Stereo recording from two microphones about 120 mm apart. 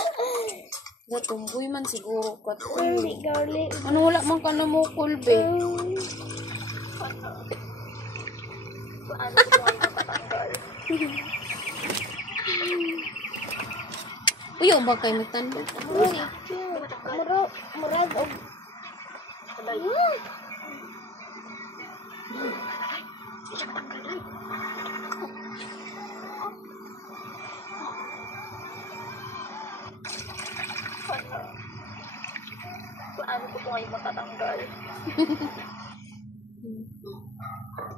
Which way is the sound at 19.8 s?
50° left (ahead or behind).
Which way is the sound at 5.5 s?
35° left (ahead or behind).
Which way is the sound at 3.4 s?
75° left (ahead or behind).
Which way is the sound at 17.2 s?
35° left (ahead or behind).